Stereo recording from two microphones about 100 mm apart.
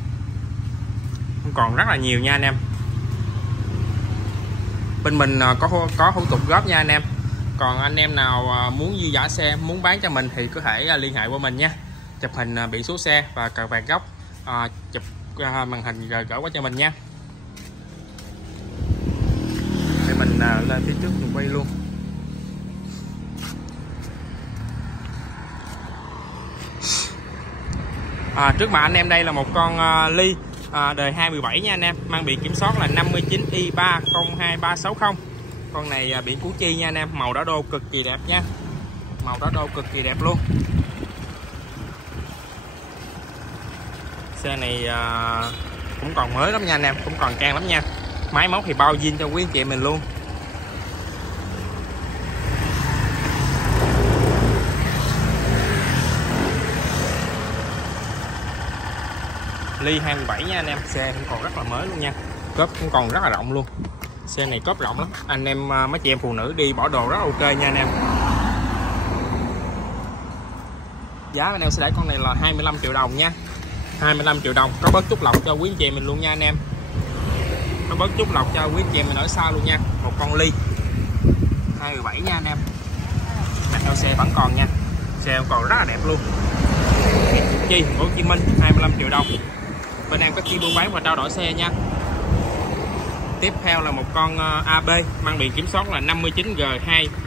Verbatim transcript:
còn rất là nhiều nha anh em. Bên mình có có thủ tục góp nha anh em. Còn anh em nào muốn dư giả xe, muốn bán cho mình thì có thể liên hệ qua mình nha. Chụp hình biển số xe và cờ vàng gốc, à, chụp màn hình rồi gửi qua cho mình nha. Để mình lên phía trước mình quay luôn. À, trước mặt anh em đây là một con uh, Ly à, đời hai mười bảy nha anh em, mang biển kiểm soát là năm chín i ba không hai ba sáu không. Con này uh, biển Củ Chi nha anh em, màu đỏ đô cực kỳ đẹp nha, màu đỏ đô cực kỳ đẹp luôn. Xe này uh, cũng còn mới lắm nha anh em, cũng còn trang lắm nha. Máy móc thì bao zin cho quý anh chị mình luôn. Ly hai mười bảy nha anh em, xe cũng còn rất là mới luôn nha, cốp cũng còn rất là rộng luôn. Xe này cốp rộng lắm, anh em mấy chị em phụ nữ đi bỏ đồ rất ok nha anh em. Giá anh em sẽ để con này là hai mươi lăm triệu đồng nha, hai mươi lăm triệu đồng, có bớt chút lọc cho quý anh chị mình luôn nha anh em, có bớt chút lọc cho quý anh chị mình ở sau luôn nha. Một con Ly hai mười bảy nha anh em, mặt theo xe vẫn còn nha, xe còn rất là đẹp luôn. Chi Hồ Chí Minh hai mươi lăm triệu đồng. Bên em có chi buôn bán và trao đổi xe nha. Tiếp theo là một con a bê mang biển kiểm soát là năm chín G hai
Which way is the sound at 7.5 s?
50° left (ahead or behind).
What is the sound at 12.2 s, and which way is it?
Speech, 35° left (ahead or behind).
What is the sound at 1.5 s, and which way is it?
Speech, 10° left (ahead or behind).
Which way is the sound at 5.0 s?
30° left (ahead or behind).